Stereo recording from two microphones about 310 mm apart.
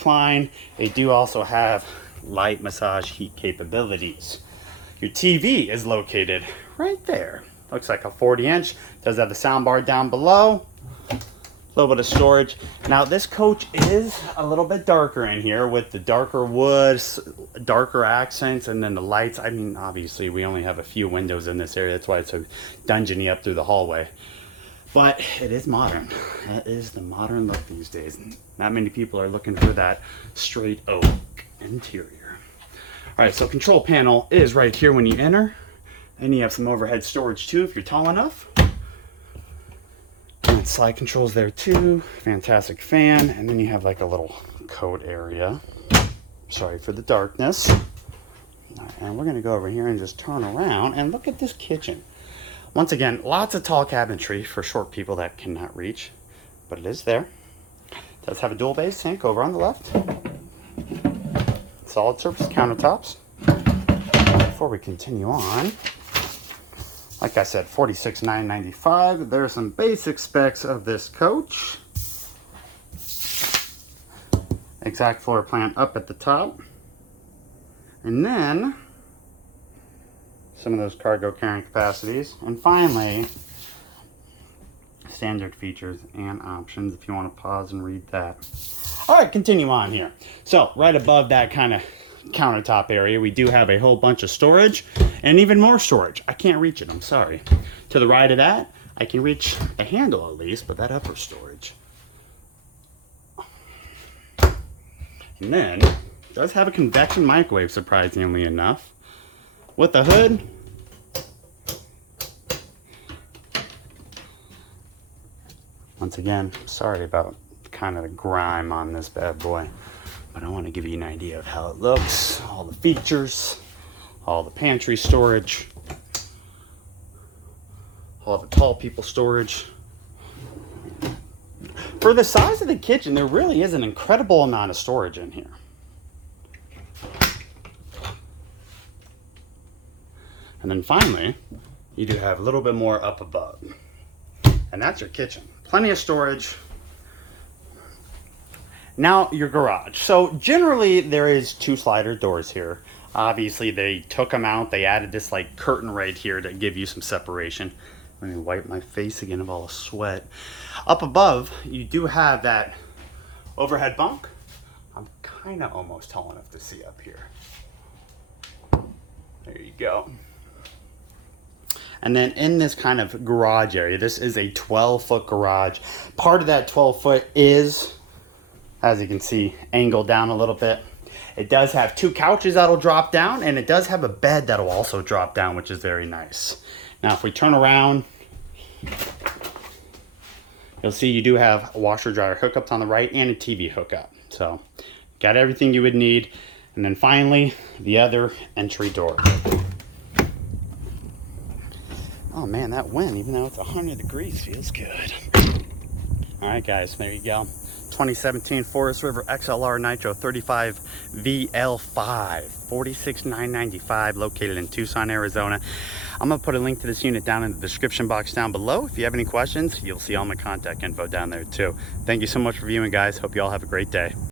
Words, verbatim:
line, they do also have light massage heat capabilities. Your T V is located right there. Looks like a forty inch. Does have the sound bar down below. A little bit of storage. Now this coach is a little bit darker in here with the darker wood, darker accents, and then the lights. I mean, obviously we only have a few windows in this area. That's why it's so dungeony up through the hallway. But it is modern. That is the modern look these days. Not many people are looking for that straight oak interior. All right, so control panel is right here when you enter. And you have some overhead storage too if you're tall enough. And slide controls there too. Fantastic fan. And then you have like a little coat area. Sorry for the darkness. All right, and we're gonna go over here and just turn around and look at this kitchen. Once again, lots of tall cabinetry for short people that cannot reach, but it is there. It does have a dual base sink over on the left. Solid surface countertops. Before we continue on, like I said, forty-six thousand nine hundred ninety-five dollars. There are some basic specs of this coach. Exact floor plan up at the top. And then some of those cargo carrying capacities. And finally, standard features and options if you want to pause and read that. All right, continue on here. So right above that kind of countertop area, we do have a whole bunch of storage and even more storage. I can't reach it, I'm sorry. To the right of that, I can reach the handle at least, but that upper storage. And then, it does have a convection microwave, surprisingly enough. With the hood, once again, sorry about kind of the grime on this bad boy, but I want to give you an idea of how it looks, all the features, all the pantry storage, all the tall people storage. For the size of the kitchen, there really is an incredible amount of storage in here. And then finally, you do have a little bit more up above. And that's your kitchen. Plenty of storage. Now your garage. So generally there is two slider doors here. Obviously they took them out. They added this like curtain right here to give you some separation. Let me wipe my face again of all the sweat. Up above, you do have that overhead bunk. I'm kind of almost tall enough to see up here. There you go. And then in this kind of garage area, this is a twelve foot garage. Part of that twelve foot is, as you can see, angled down a little bit. It does have two couches that'll drop down, and it does have a bed that'll also drop down, which is very nice. Now, if we turn around, you'll see you do have washer dryer hookups on the right and a T V hookup. So, got everything you would need. And then finally, the other entry door. Oh man, that wind, even though it's one hundred degrees, feels good. All right, guys, there you go. twenty seventeen Forest River X L R Nitro thirty-five V L five, forty-six thousand nine hundred ninety-five, located in Tucson, Arizona. I'm gonna put a link to this unit down in the description box down below. If you have any questions, you'll see all my contact info down there too. Thank you so much for viewing, guys. Hope you all have a great day.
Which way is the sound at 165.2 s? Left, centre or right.
Centre.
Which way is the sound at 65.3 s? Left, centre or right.
Right.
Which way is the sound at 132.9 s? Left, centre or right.
Centre.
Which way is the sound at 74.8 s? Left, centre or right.
Centre.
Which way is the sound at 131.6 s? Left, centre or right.
Centre.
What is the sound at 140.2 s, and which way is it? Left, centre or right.
Speech, centre.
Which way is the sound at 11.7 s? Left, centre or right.
Centre.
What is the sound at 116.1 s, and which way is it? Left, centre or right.
Speech, centre.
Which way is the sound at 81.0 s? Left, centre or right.
Centre.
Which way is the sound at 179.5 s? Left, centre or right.
Centre.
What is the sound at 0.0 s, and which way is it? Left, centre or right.
Speech, right.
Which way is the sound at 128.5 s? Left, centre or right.
Right.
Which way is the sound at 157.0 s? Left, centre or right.
Centre.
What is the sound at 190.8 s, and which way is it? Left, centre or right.
Speech, right.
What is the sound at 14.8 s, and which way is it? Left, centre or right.
Speech, centre.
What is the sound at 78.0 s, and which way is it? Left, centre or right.
Speech, centre.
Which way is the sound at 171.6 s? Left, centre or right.
Centre.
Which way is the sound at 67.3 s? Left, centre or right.
Centre.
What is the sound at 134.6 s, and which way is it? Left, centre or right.
Speech, centre.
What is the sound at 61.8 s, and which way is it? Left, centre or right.
Speech, centre.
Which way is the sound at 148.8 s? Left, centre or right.
Centre.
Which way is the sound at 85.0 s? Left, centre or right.
Centre.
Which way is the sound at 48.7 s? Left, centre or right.
Centre.